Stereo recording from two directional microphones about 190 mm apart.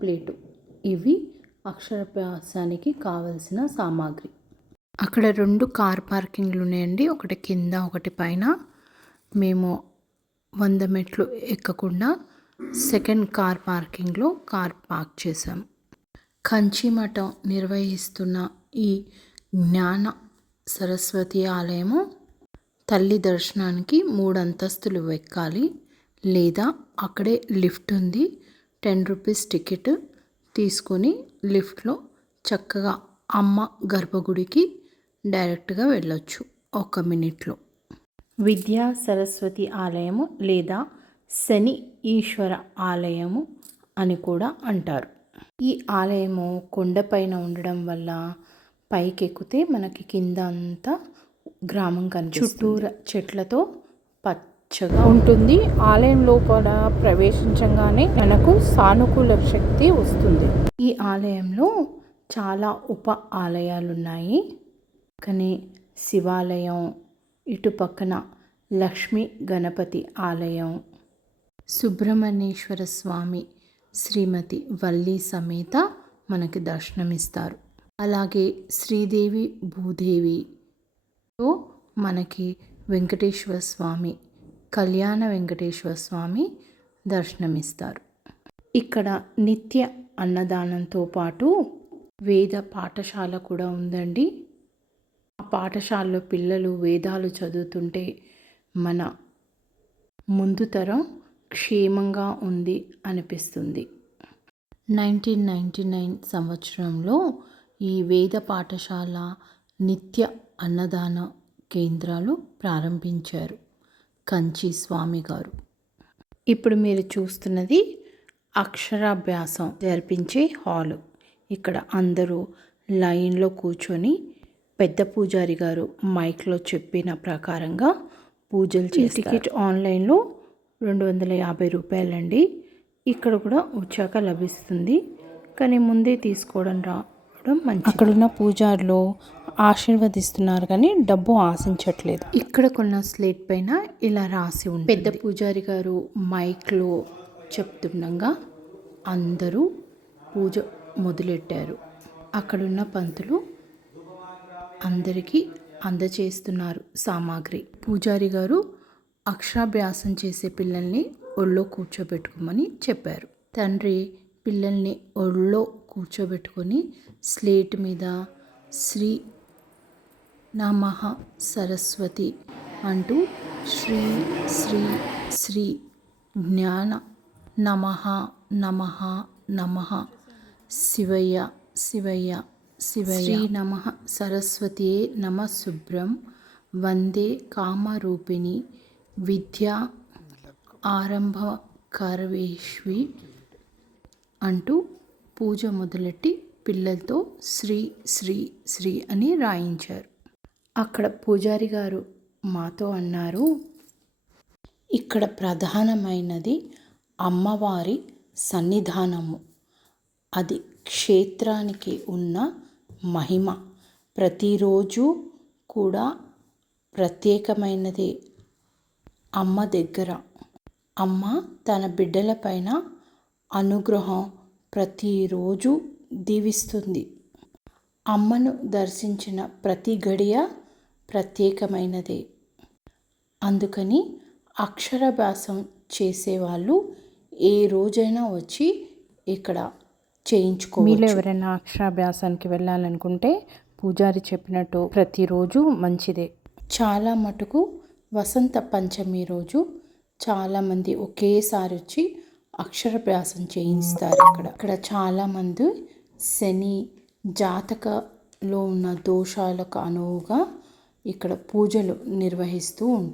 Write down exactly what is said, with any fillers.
Plate. ఇవి అక్షరాభ్యాసానికి కావలసిన సామాగ్రి. అక్కడ రెండు కార్ పార్కింగ్లు ఉన్నాయండి, ఒకటి కింద ఒకటి పైన. మేము వంద మెట్లు ఎక్కకుండా సెకండ్ కార్ పార్కింగ్లో కార్ పార్క్ చేశాం. కంచిమఠం నిర్వహిస్తున్న ఈ జ్ఞాన సరస్వతి ఆలయము తల్లి దర్శనానికి మూడు అంతస్తులు ఎక్కాలి, లేదా అక్కడే లిఫ్ట్ ఉంది. టెన్ రూపీస్ టికెట్ తీసుకొని లిఫ్ట్లో చక్కగా అమ్మ గర్భగుడికి డైరెక్ట్గా వెళ్ళొచ్చు ఒక మినిట్లో. విద్యా సరస్వతి ఆలయము లేదా శని ఈశ్వర ఆలయము అని కూడా అంటారు. ఈ ఆలయము కొండపైన ఉండడం వల్ల పైకి ఎక్కితే మనకి కింద అంతా గ్రామం కనిపిస్తుంది. చుట్టూర చెట్లతో పచ్చగా ఉంటుంది. ఆలయం లోపల ప్రవేశించగానే మనకు సానుకూల శక్తి వస్తుంది. ఈ ఆలయంలో చాలా ఉప ఆలయాలు ఉన్నాయి. కానీ శివాలయం, ఇటు పక్కన లక్ష్మీ గణపతి ఆలయం, సుబ్రహ్మణ్యేశ్వర స్వామి, శ్రీమతి వల్లి సమేత మనకి దర్శనమిస్తారు. అలాగే శ్రీదేవి భూదేవితో మనకి వెంకటేశ్వర స్వామి, కళ్యాణ వెంకటేశ్వర స్వామి దర్శనమిస్తారు. ఇక్కడ నిత్య అన్నదానంతో పాటు వేద పాఠశాల కూడా ఉందండి. ఆ పాఠశాలలో పిల్లలు వేదాలు చదువుతుంటే మన ముందు తరం క్షేమంగా ఉంది అనిపిస్తుంది. నైన్టీన్ నైంటీ నైన్ సంవత్సరంలో ఈ వేద పాఠశాల నిత్య అన్నదాన కేంద్రాలు ప్రారంభించారు కంచి స్వామి గారు. ఇప్పుడు మీరు చూస్తున్నది అక్షరాభ్యాసం జరిపించే హాలు. ఇక్కడ అందరూ లైన్లో కూర్చొని పెద్ద పూజారి గారు మైక్లో చెప్పిన ప్రకారంగా పూజలు చేస్తారు. టికెట్ ఆన్లైన్లో రెండు వందల యాభై రూపాయలండి. ఇక్కడ కూడా వచ్చాక లభిస్తుంది, కానీ ముందే తీసుకోవడం రావడం మంచి. అక్కడున్న పూజారులు ఆశీర్వదిస్తున్నారు కానీ డబ్బు ఆశించట్లేదు. ఇక్కడ కొన్న స్లేట్ పైన ఇలా రాసి ఉంది. పెద్ద పూజారి గారు మైక్లో చెప్తుండగా అందరూ పూజ మొదలెట్టారు. అక్కడున్న పంతులు అందరికీ అందచేస్తున్నారు సామాగ్రి. పూజారి గారు అక్షరాభ్యాసం చేసే పిల్లల్ని ఒళ్ళో కూర్చోబెట్టుకోమని చెప్పారు. తండ్రి పిల్లల్ని ఒళ్ళో కూర్చోబెట్టుకొని స్లేట్ మీద శ్రీ నమః సరస్వతి అంటూ శ్రీ శ్రీ శ్రీ జ్ఞాన నమః నమః నమః శివయ్య శివయ్య శివయ్య శ్రీ నమః సరస్వతియే నమ శుభ్రం వందే కామరూపిణి విద్యా ఆరంభ కర్వేష్వి అంటూ పూజ మొదలెట్టి పిల్లలతో శ్రీ శ్రీ శ్రీ అని రాయించారు. అక్కడ పూజారి గారు మాతో అన్నారు, ఇక్కడ ప్రధానమైనది అమ్మవారి సన్నిధానము. అది క్షేత్రానికి ఉన్న మహిమ. ప్రతిరోజు కూడా ప్రత్యేకమైనది అమ్మ దగ్గర. అమ్మ తన బిడ్డలపైన అనుగ్రహం ప్రతిరోజు దీవిస్తుంది. అమ్మను దర్శించిన ప్రతి గడియ ప్రత్యేకమైనదే. అందుకని అక్షరాభ్యాసం చేసేవాళ్ళు ఏ రోజైనా వచ్చి ఇక్కడ చేయించుకో. మీరు ఎవరైనా అక్షరాభ్యాసానికి వెళ్ళాలనుకుంటే పూజారి చెప్పినట్టు ప్రతిరోజు మంచిదే. చాలా మటుకు వసంత పంచమి రోజు చాలామంది ఒకేసారి వచ్చి అక్షరాభ్యాసం చేయిస్తారు. ఇక్కడ ఇక్కడ చాలామంది శని జాతకలో ఉన్న దోషాలకు అనువుగా ఇక్కడ పూజలు నిర్వహిస్తూ ఉంటారు.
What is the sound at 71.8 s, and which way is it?
A woman's voice, 20° right (ahead or behind).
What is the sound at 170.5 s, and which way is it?
A woman's voice, 20° right (ahead or behind).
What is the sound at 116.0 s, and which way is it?
A woman's voice, 10° right (ahead or behind).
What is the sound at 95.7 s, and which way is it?
A woman's voice, 10° right (ahead or behind).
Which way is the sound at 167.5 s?
20° right (ahead or behind).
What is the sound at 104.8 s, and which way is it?
A woman's voice, 25° right (ahead or behind).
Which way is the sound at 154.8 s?
15° right (ahead or behind).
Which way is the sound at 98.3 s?
5° right (ahead or behind).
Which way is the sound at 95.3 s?
10° right (ahead or behind).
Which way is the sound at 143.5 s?
15° right (ahead or behind).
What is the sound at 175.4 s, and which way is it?
A woman's voice, 20° right (ahead or behind).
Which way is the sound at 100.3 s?
5° right (ahead or behind).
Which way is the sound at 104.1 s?
5° right (ahead or behind).